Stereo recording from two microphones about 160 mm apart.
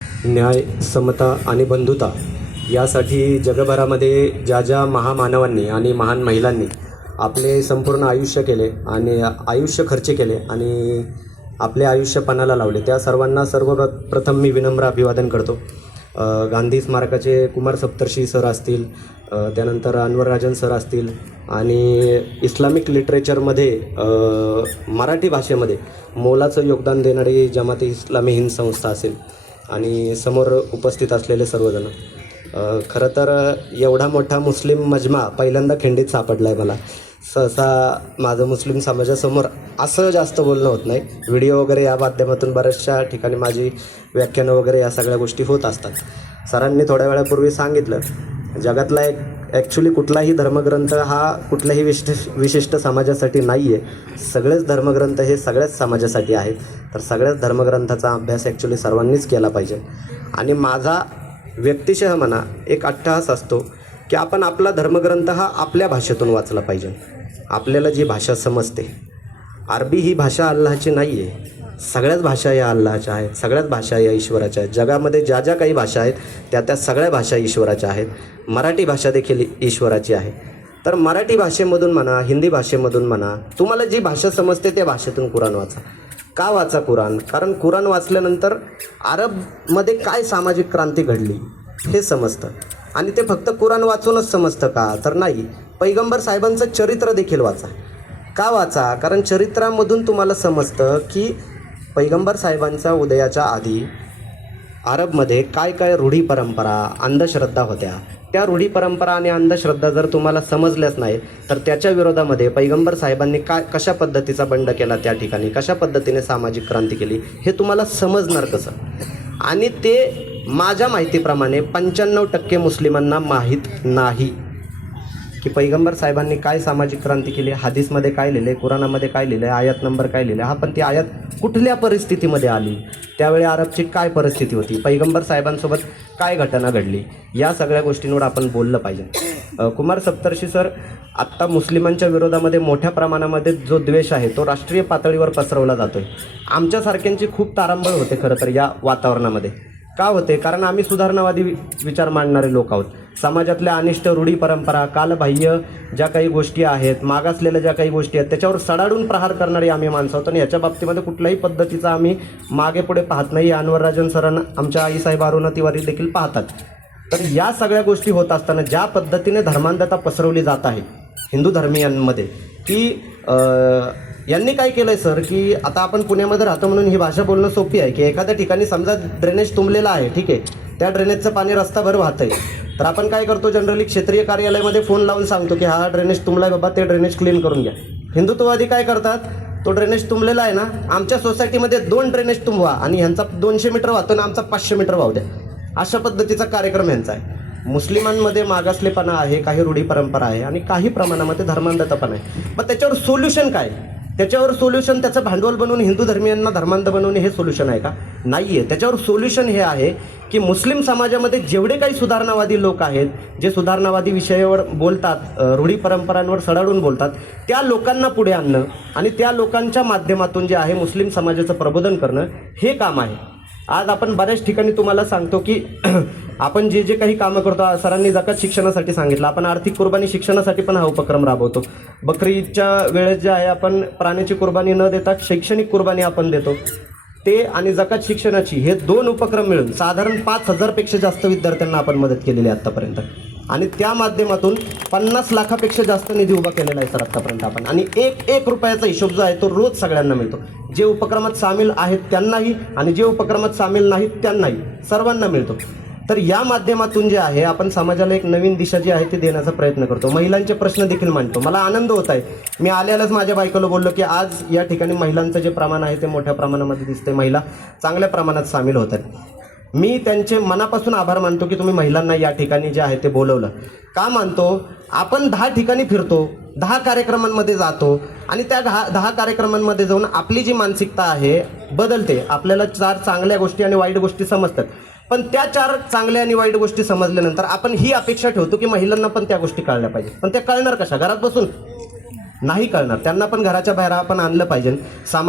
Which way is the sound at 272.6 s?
20° left (ahead or behind).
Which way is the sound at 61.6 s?
20° left (ahead or behind).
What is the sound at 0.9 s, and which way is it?
A man's voice, centre (ahead or behind).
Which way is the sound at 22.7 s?
20° left (ahead or behind).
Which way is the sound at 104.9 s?
20° left (ahead or behind).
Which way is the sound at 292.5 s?
15° left (ahead or behind).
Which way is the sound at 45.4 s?
20° left (ahead or behind).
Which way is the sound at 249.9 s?
15° left (ahead or behind).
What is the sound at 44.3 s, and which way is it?
Speech, 40° left (ahead or behind).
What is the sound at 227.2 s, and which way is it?
Speech, 15° left (ahead or behind).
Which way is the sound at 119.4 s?
5° left (ahead or behind).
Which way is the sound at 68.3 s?
20° left (ahead or behind).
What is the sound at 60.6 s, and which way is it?
A man's voice, 5° left (ahead or behind).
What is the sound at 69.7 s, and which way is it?
A man's voice, 20° left (ahead or behind).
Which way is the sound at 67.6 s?
20° left (ahead or behind).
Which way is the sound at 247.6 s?
15° left (ahead or behind).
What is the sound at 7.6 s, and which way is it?
A man's voice, 20° left (ahead or behind).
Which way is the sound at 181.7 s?
20° left (ahead or behind).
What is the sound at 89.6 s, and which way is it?
A man's voice, 20° left (ahead or behind).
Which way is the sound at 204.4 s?
15° left (ahead or behind).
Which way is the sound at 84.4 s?
30° left (ahead or behind).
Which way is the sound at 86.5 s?
20° left (ahead or behind).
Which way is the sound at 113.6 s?
10° left (ahead or behind).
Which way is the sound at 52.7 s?
20° left (ahead or behind).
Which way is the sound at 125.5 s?
15° left (ahead or behind).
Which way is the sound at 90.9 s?
20° left (ahead or behind).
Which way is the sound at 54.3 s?
20° left (ahead or behind).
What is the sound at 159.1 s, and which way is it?
A man's voice, 15° left (ahead or behind).